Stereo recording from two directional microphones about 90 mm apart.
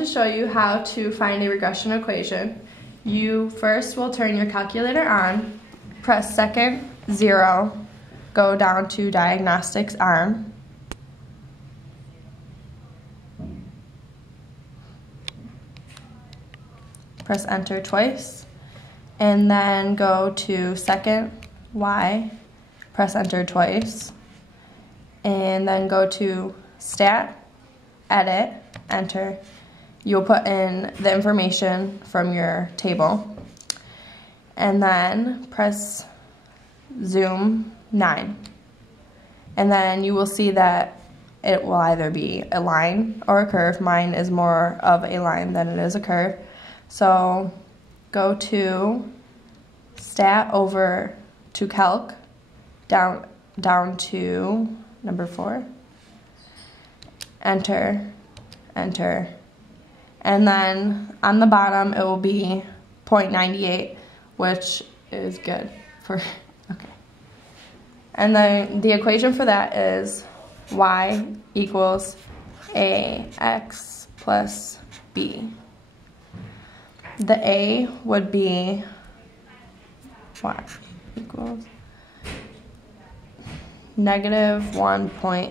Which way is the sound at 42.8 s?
40° left (ahead or behind).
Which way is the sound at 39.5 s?
40° left (ahead or behind).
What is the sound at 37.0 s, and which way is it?
A woman's voice, 40° left (ahead or behind).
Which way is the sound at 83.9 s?
40° left (ahead or behind).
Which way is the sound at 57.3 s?
40° left (ahead or behind).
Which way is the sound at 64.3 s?
40° left (ahead or behind).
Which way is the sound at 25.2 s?
40° left (ahead or behind).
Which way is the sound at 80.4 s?
35° left (ahead or behind).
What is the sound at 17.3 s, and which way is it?
A woman's voice, 40° left (ahead or behind).